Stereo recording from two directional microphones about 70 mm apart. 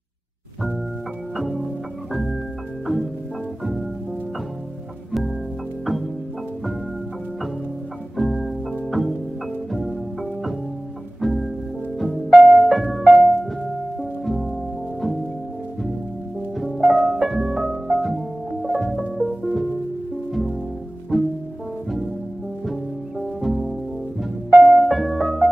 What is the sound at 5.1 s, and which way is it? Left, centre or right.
Music, centre.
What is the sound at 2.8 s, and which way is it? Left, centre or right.
Music, centre.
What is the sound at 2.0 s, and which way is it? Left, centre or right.
Organ, centre.